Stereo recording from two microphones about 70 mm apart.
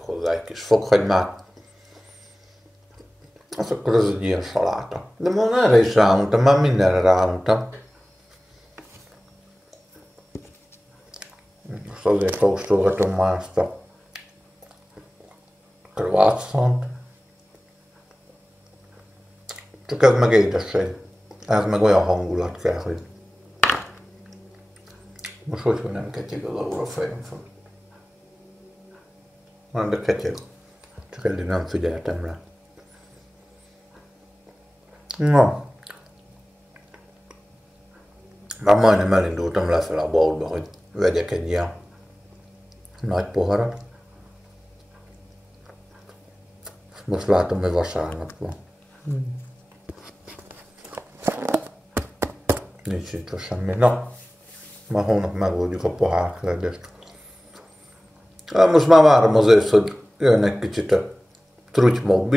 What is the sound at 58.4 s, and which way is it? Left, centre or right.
A man's voice, centre.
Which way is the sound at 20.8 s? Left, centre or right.
Centre.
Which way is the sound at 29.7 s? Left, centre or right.
Centre.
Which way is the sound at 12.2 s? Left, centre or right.
Right.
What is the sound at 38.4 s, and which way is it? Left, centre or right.
Speech, centre.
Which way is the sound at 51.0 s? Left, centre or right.
Right.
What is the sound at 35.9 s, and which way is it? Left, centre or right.
Squish, centre.